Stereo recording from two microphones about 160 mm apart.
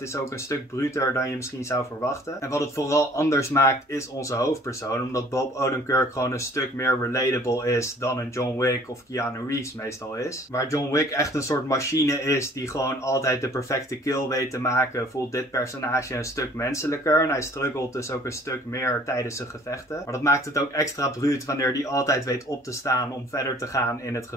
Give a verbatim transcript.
Het is ook een stuk bruter dan je misschien zou verwachten. En wat het vooral anders maakt is onze hoofdpersoon. Omdat Bob Odenkirk gewoon een stuk meer relatable is dan een John Wick of Keanu Reeves meestal is. Waar John Wick echt een soort machine is die gewoon altijd de perfecte kill weet te maken, voelt dit personage een stuk menselijker. En hij struggelt dus ook een stuk meer tijdens zijn gevechten. Maar dat maakt het ook extra bruut wanneer hij altijd weet op te staan om verder te gaan in het gevecht.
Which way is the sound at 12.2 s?
20° left (ahead or behind).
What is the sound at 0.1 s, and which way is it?
Speech, 15° left (ahead or behind).